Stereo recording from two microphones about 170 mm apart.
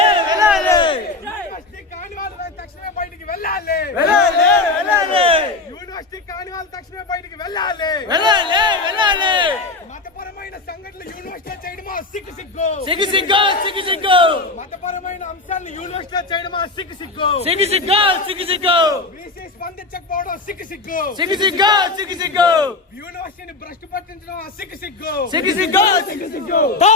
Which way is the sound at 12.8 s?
30° right (ahead or behind).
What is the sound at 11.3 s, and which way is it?
Music, 55° left (ahead or behind).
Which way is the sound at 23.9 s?
60° left (ahead or behind).